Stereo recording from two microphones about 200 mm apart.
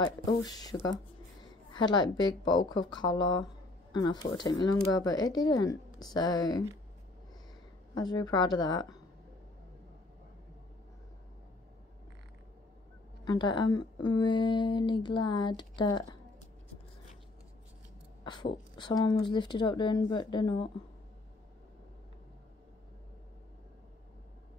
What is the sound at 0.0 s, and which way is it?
A woman's voice, 20° left (ahead or behind).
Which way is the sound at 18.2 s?
25° left (ahead or behind).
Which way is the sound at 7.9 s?
20° left (ahead or behind).